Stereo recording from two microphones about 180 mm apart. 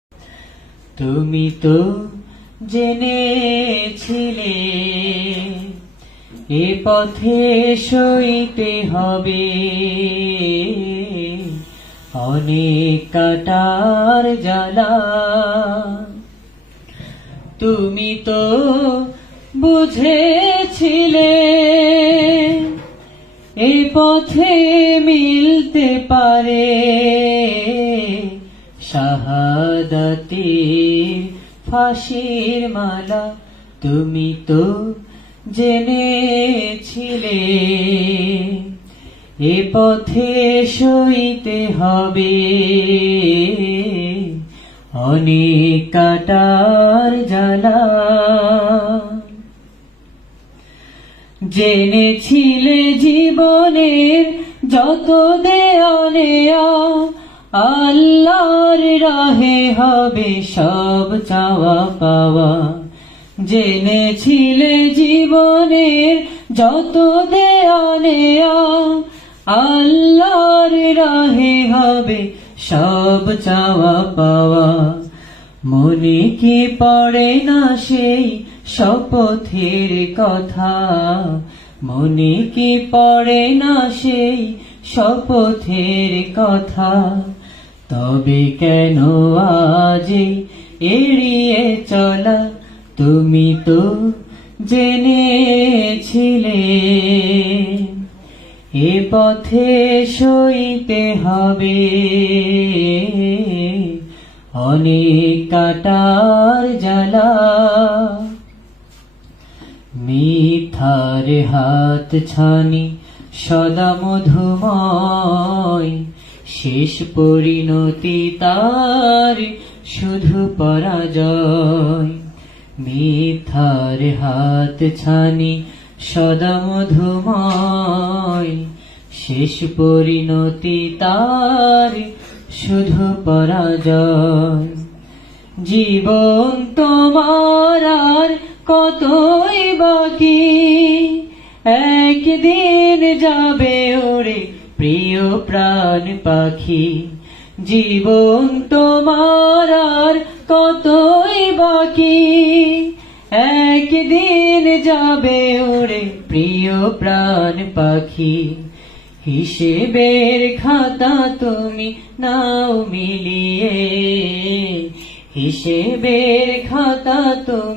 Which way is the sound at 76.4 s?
25° left (ahead or behind).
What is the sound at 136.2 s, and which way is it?
Mantra, 25° left (ahead or behind).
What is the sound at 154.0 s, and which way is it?
Female singing, 20° left (ahead or behind).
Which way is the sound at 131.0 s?
30° left (ahead or behind).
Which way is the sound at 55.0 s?
15° left (ahead or behind).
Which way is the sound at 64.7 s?
30° left (ahead or behind).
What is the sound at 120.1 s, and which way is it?
Music, 20° left (ahead or behind).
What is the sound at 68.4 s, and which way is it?
Music, 40° left (ahead or behind).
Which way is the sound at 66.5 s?
25° left (ahead or behind).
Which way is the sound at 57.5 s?
25° left (ahead or behind).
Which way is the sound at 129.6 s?
25° left (ahead or behind).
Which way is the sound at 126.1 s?
30° left (ahead or behind).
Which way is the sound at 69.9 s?
25° left (ahead or behind).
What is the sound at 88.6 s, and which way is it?
Mantra, 35° left (ahead or behind).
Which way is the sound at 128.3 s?
10° left (ahead or behind).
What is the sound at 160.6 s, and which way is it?
Music, 20° left (ahead or behind).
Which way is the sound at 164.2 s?
25° left (ahead or behind).